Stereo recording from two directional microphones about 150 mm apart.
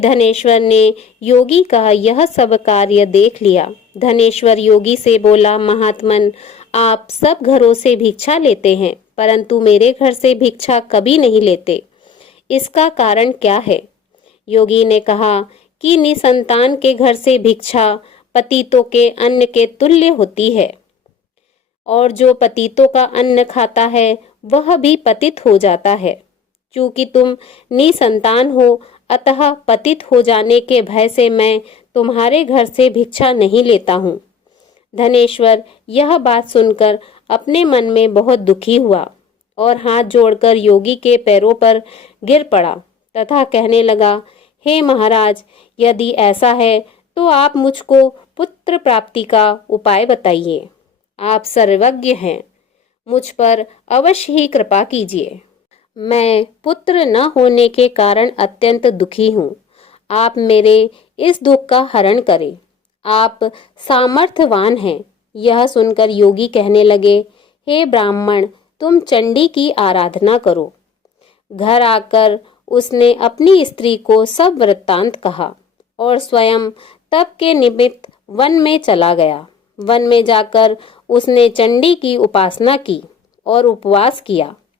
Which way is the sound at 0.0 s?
45° left (ahead or behind).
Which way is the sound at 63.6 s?
35° left (ahead or behind).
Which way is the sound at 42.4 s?
40° left (ahead or behind).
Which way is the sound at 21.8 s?
45° left (ahead or behind).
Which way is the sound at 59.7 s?
40° left (ahead or behind).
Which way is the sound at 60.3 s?
35° left (ahead or behind).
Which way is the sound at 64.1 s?
35° left (ahead or behind).